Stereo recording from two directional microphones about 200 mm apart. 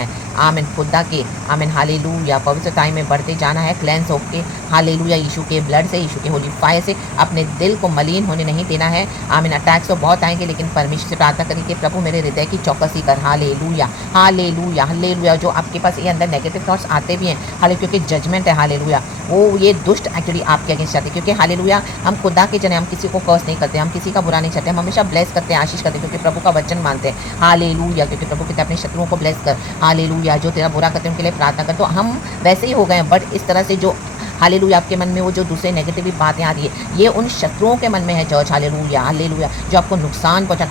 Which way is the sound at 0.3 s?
20° left (ahead or behind).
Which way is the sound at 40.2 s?
15° left (ahead or behind).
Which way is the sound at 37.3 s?
15° left (ahead or behind).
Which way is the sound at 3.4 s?
20° left (ahead or behind).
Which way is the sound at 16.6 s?
20° left (ahead or behind).